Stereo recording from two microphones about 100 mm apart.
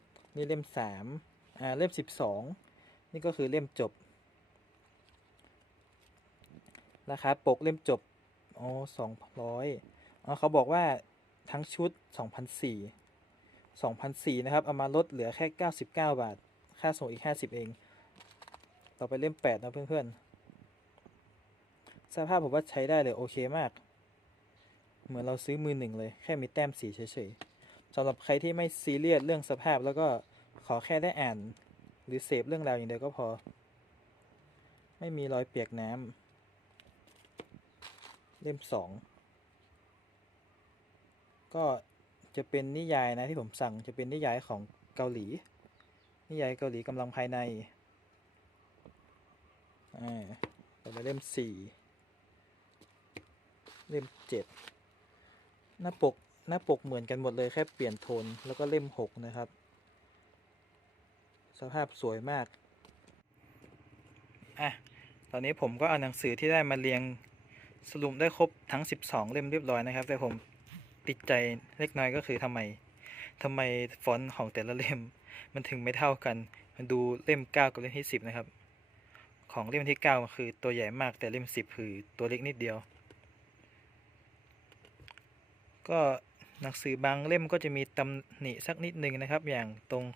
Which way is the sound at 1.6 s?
55° left (ahead or behind).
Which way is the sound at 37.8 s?
40° left (ahead or behind).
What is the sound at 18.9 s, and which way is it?
A man's voice, 50° left (ahead or behind).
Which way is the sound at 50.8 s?
45° left (ahead or behind).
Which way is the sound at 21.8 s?
50° left (ahead or behind).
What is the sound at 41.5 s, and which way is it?
Speech, 65° left (ahead or behind).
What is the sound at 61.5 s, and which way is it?
Speech, 60° left (ahead or behind).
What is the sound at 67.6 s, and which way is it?
Speech, 20° left (ahead or behind).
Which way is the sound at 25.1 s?
45° left (ahead or behind).